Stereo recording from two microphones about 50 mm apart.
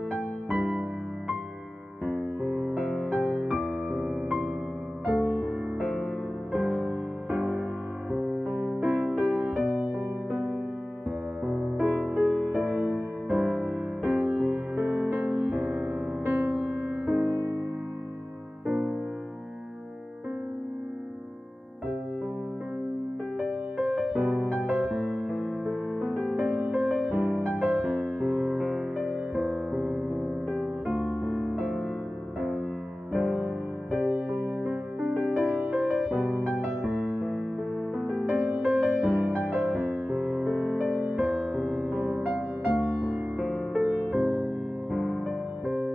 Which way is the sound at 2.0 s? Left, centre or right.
Right.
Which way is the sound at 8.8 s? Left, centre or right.
Right.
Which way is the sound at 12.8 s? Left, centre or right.
Centre.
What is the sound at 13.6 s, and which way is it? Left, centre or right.
Music, centre.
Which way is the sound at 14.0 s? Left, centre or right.
Right.